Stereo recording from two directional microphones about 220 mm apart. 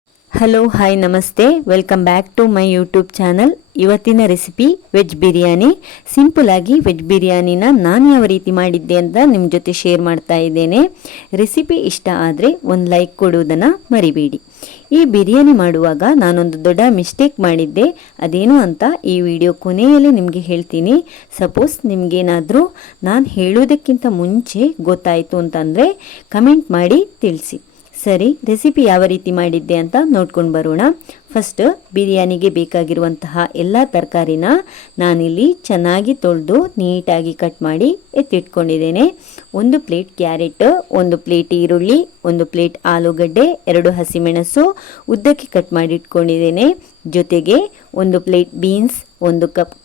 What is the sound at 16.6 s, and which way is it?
Speech, 35° left (ahead or behind).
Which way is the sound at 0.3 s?
45° left (ahead or behind).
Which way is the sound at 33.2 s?
35° left (ahead or behind).